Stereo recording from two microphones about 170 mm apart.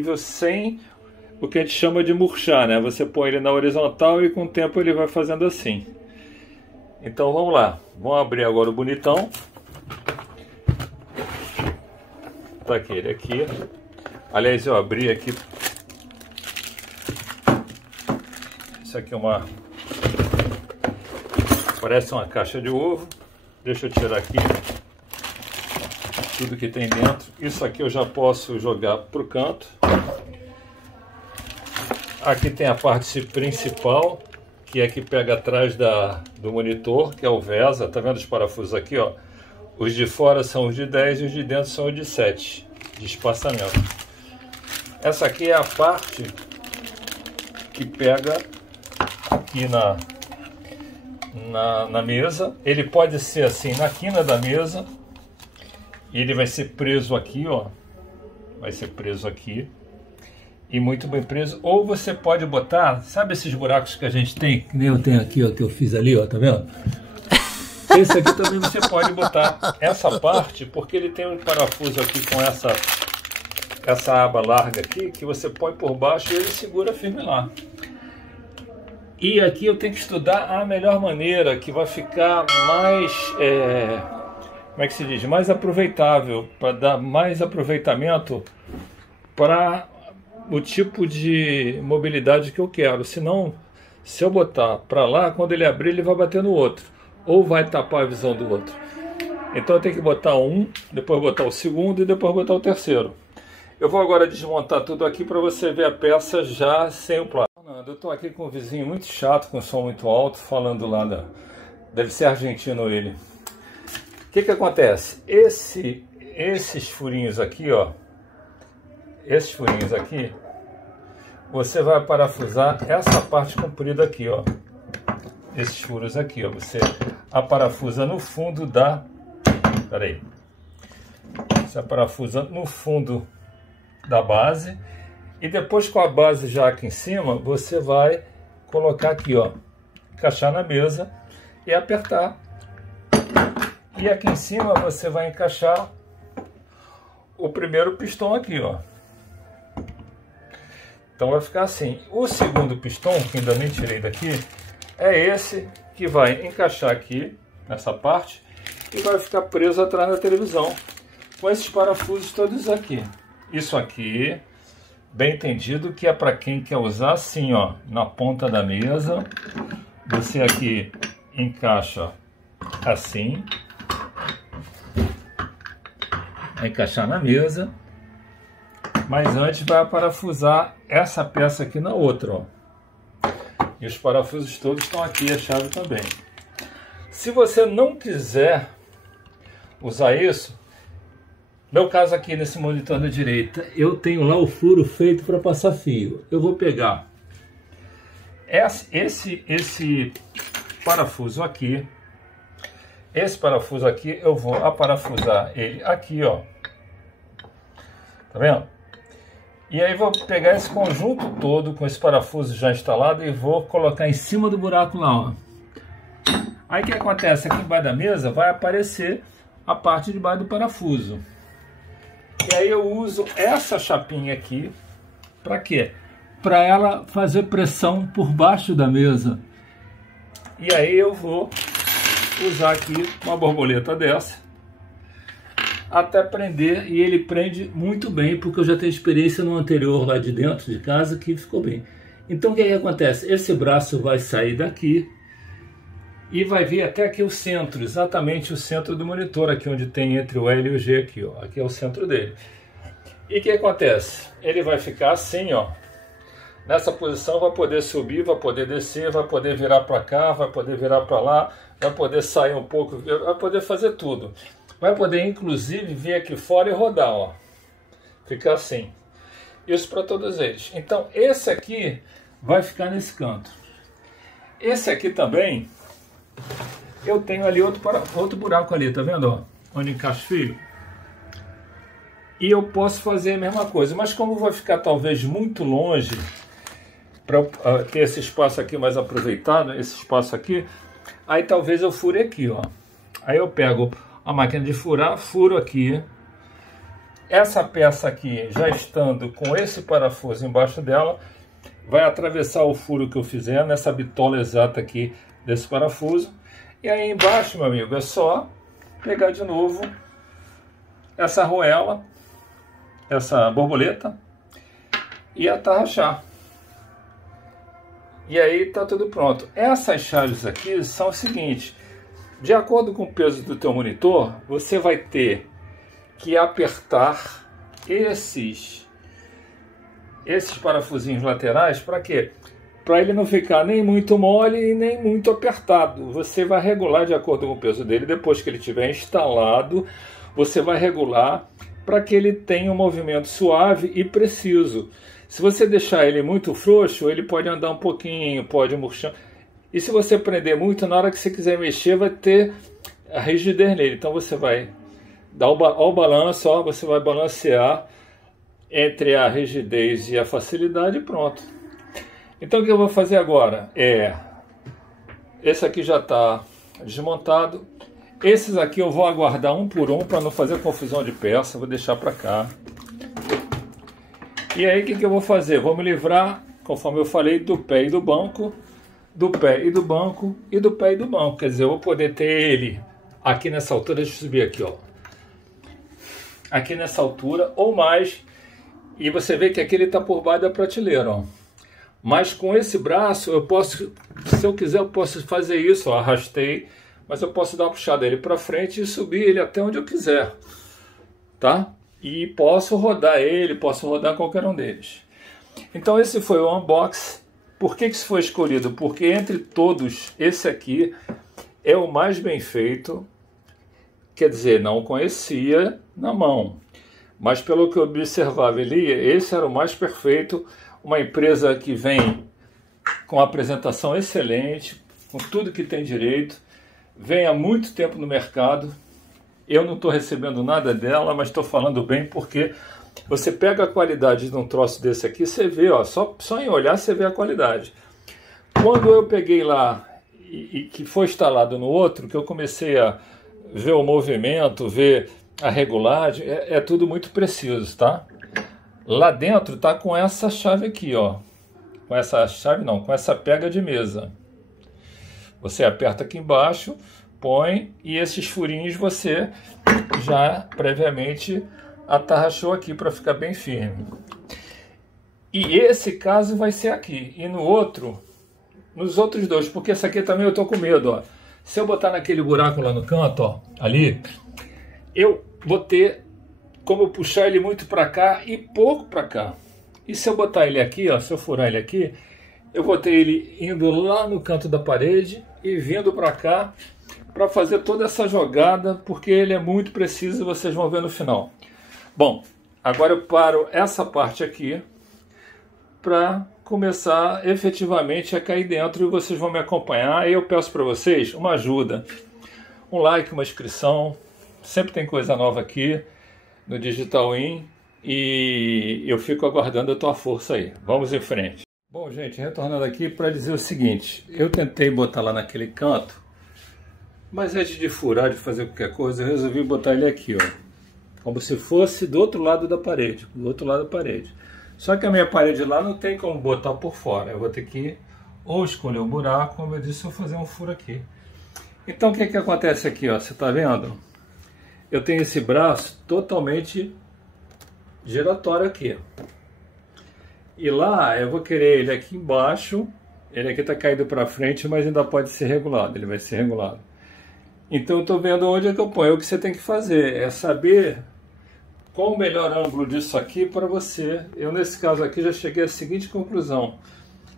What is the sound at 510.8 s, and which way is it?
Speech, centre (ahead or behind).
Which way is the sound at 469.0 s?
5° right (ahead or behind).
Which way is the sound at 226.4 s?
Centre (ahead or behind).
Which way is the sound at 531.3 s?
20° left (ahead or behind).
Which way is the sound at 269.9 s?
5° left (ahead or behind).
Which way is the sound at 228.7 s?
10° right (ahead or behind).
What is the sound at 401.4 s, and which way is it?
Speech, 10° left (ahead or behind).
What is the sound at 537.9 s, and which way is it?
Speech, 20° right (ahead or behind).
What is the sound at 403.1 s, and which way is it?
Speech, centre (ahead or behind).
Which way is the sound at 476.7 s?
5° right (ahead or behind).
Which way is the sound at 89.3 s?
10° left (ahead or behind).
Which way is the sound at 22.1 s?
Centre (ahead or behind).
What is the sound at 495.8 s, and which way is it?
Speech, 5° right (ahead or behind).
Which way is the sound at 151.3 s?
5° left (ahead or behind).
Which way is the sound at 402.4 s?
15° left (ahead or behind).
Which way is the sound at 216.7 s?
15° left (ahead or behind).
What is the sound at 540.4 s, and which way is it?
Speech, 15° right (ahead or behind).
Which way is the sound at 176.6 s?
20° left (ahead or behind).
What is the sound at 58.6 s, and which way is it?
Speech, 5° left (ahead or behind).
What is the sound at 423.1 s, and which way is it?
Speech, centre (ahead or behind).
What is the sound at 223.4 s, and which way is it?
Speech, 15° left (ahead or behind).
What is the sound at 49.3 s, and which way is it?
Speech, 10° right (ahead or behind).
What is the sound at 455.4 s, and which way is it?
Speech, centre (ahead or behind).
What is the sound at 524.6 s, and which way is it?
Speech, 25° left (ahead or behind).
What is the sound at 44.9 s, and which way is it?
Speech, 5° right (ahead or behind).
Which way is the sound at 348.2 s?
5° left (ahead or behind).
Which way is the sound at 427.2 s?
5° right (ahead or behind).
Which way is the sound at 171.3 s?
10° left (ahead or behind).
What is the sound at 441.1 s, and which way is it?
Speech, 5° left (ahead or behind).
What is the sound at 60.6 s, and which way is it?
Speech, 10° left (ahead or behind).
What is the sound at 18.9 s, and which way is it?
Speech, 5° right (ahead or behind).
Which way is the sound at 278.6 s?
20° left (ahead or behind).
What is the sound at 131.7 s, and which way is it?
Speech, 10° left (ahead or behind).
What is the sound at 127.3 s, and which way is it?
Speech, 15° left (ahead or behind).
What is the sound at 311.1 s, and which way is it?
Speech, 5° left (ahead or behind).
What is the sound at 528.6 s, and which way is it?
Speech, 5° right (ahead or behind).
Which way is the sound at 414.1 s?
Centre (ahead or behind).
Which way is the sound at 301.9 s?
Centre (ahead or behind).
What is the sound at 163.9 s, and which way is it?
Speech, centre (ahead or behind).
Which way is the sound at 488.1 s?
15° left (ahead or behind).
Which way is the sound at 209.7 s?
10° left (ahead or behind).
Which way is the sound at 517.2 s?
5° left (ahead or behind).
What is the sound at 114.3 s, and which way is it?
Speech, 15° left (ahead or behind).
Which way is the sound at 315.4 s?
5° left (ahead or behind).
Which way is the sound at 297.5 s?
5° left (ahead or behind).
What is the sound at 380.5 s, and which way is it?
Speech, centre (ahead or behind).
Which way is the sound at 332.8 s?
10° left (ahead or behind).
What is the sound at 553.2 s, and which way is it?
Speech, 30° left (ahead or behind).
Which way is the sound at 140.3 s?
15° left (ahead or behind).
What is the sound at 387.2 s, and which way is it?
Speech, 5° left (ahead or behind).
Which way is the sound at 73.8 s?
Centre (ahead or behind).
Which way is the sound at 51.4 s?
10° right (ahead or behind).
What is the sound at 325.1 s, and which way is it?
Speech, 10° left (ahead or behind).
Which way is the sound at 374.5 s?
5° right (ahead or behind).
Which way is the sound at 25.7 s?
45° left (ahead or behind).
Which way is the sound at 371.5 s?
5° right (ahead or behind).